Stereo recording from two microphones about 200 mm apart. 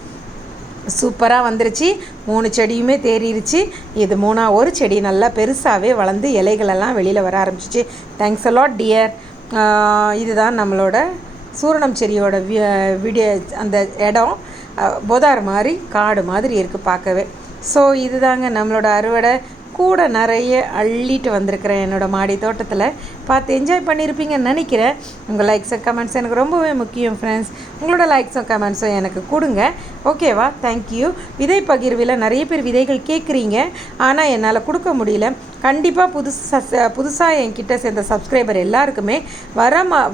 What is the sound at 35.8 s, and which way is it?
A woman's voice, 25° right (ahead or behind).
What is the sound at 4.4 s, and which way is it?
A woman's voice, 25° right (ahead or behind).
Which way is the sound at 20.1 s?
Centre (ahead or behind).